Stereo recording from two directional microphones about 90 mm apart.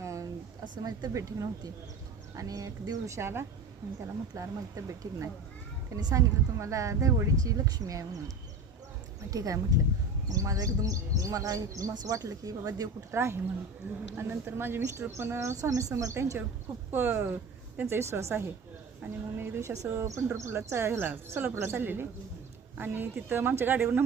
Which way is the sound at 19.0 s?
20° right (ahead or behind).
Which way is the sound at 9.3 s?
40° right (ahead or behind).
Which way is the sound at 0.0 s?
35° right (ahead or behind).